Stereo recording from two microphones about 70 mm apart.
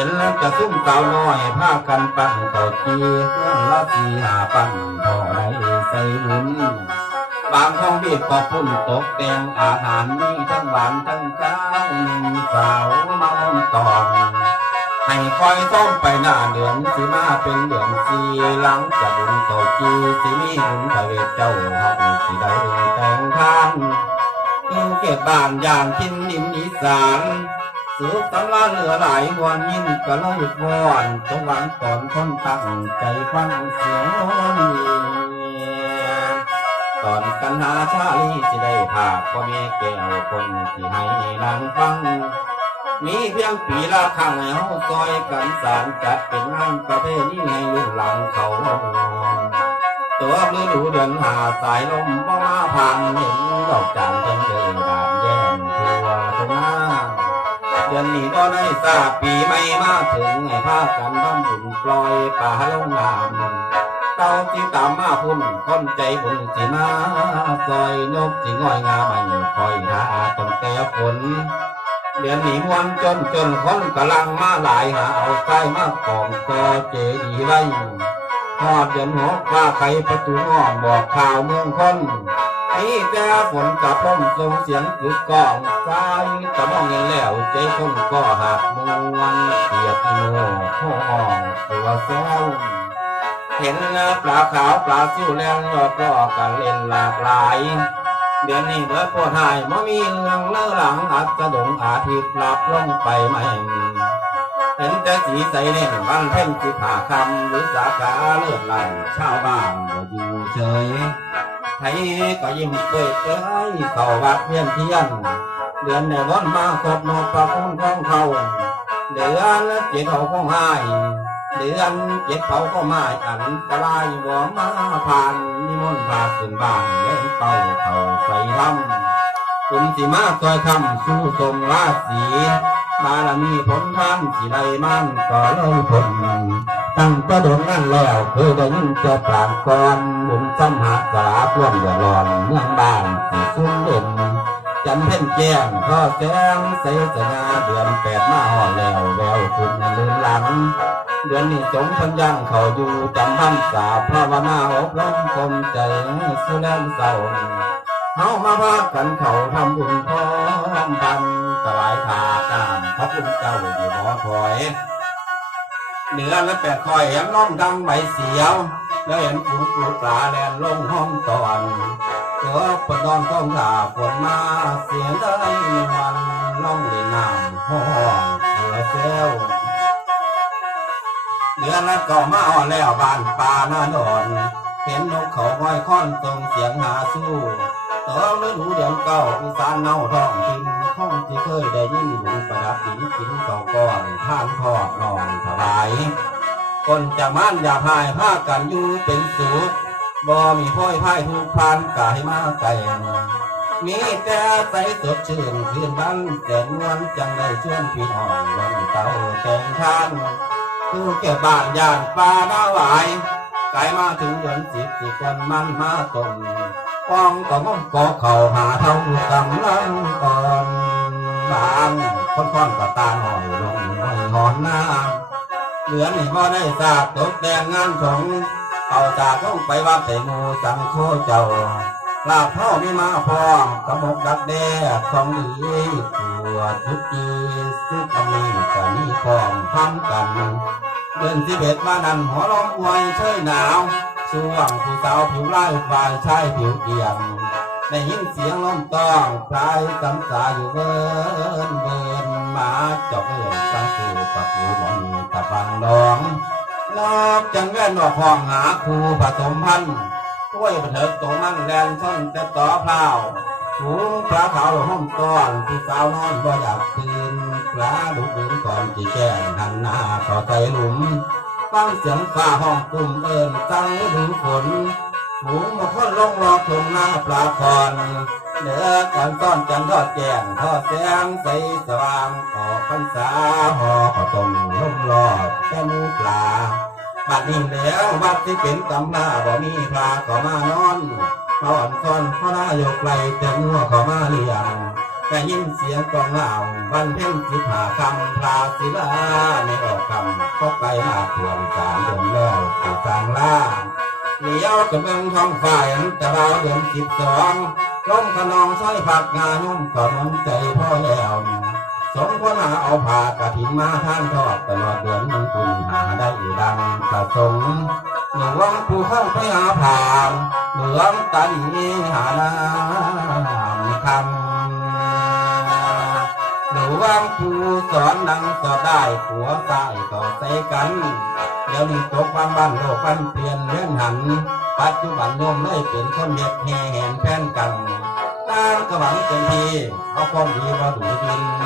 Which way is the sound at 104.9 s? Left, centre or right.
Right.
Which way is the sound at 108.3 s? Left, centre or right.
Right.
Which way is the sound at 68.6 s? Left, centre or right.
Centre.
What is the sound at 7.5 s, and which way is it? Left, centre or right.
Music, centre.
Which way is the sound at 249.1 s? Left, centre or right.
Left.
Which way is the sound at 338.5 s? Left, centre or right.
Left.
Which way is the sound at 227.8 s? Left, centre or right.
Left.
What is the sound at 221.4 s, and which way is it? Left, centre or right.
Music, left.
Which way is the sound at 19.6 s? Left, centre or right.
Left.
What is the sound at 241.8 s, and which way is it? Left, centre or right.
Music, left.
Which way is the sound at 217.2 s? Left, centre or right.
Left.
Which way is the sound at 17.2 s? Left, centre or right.
Centre.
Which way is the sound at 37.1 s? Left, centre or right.
Centre.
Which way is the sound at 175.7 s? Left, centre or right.
Left.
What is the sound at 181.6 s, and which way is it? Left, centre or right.
Speech, left.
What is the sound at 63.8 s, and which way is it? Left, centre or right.
Music, centre.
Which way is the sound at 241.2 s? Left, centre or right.
Left.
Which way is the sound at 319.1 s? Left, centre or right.
Left.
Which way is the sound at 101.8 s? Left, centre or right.
Centre.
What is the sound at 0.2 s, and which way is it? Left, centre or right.
Music, centre.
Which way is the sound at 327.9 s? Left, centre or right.
Left.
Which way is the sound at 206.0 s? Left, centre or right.
Left.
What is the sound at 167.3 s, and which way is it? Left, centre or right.
Music, left.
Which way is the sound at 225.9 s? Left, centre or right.
Left.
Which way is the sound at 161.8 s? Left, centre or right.
Centre.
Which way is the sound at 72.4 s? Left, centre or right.
Centre.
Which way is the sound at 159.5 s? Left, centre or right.
Centre.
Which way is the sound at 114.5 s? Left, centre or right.
Centre.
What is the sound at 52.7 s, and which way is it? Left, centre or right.
Music, centre.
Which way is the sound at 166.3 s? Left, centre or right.
Centre.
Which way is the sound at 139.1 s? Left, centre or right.
Centre.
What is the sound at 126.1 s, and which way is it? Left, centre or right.
Music, centre.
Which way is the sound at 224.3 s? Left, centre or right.
Left.